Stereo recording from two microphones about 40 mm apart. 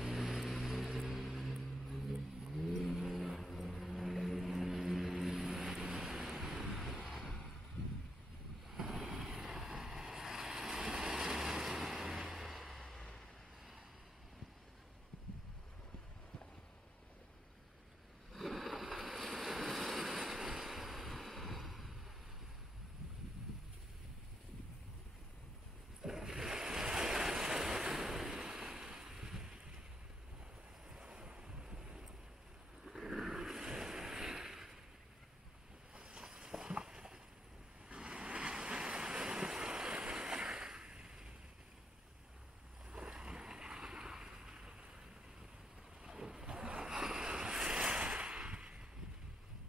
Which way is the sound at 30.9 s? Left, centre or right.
Right.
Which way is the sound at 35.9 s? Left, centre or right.
Right.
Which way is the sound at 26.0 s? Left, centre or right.
Centre.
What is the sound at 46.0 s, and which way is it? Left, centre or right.
Waves, centre.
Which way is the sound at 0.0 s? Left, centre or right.
Centre.